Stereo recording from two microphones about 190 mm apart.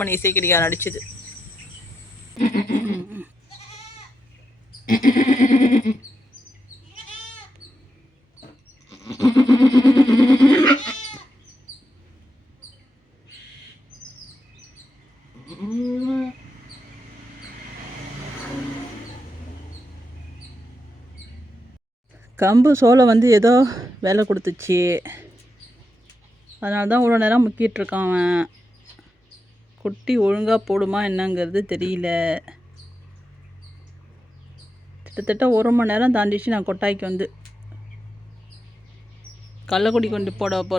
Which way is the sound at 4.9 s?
45° left (ahead or behind).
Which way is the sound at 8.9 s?
15° left (ahead or behind).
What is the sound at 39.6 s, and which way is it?
Speech, centre (ahead or behind).